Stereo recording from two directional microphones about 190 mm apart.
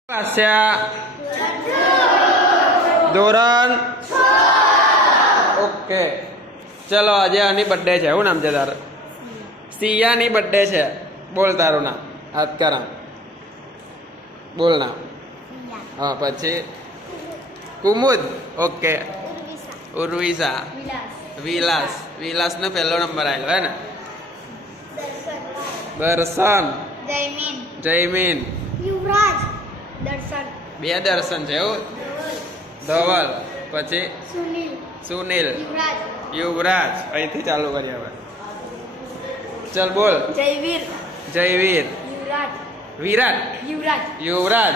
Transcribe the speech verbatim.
भाषा ધોરણ ઓકે ચલો આજે આની બર્થડે છે શું નામ છે તારું સિયાની બર્થડે છે બોલ તારું નામ હાથ કરા બોલ નામ હા પછી કુમુદ ઓકે ઉર્વિશા વિલાસ વિલાસ નો પહેલો નંબર આવેલો હે ને દર્શન જયમીન જયમીન યુવરાજ દર્શન બે દર્શન છે એવું ધવલ પછી સુનિલ સુનિલ યુવરાજ યુવરાજ અહીંથી ચાલુ કરીએ હવે ચલ બોલ જયવીર જયવીર યુવરાજ વિરાટ યુવરાજ યુવરાજ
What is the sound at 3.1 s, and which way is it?
A man's voice, 20° right (ahead or behind).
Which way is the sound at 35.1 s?
10° right (ahead or behind).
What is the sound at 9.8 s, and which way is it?
A man's voice, 5° right (ahead or behind).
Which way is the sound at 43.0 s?
10° right (ahead or behind).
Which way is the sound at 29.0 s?
15° right (ahead or behind).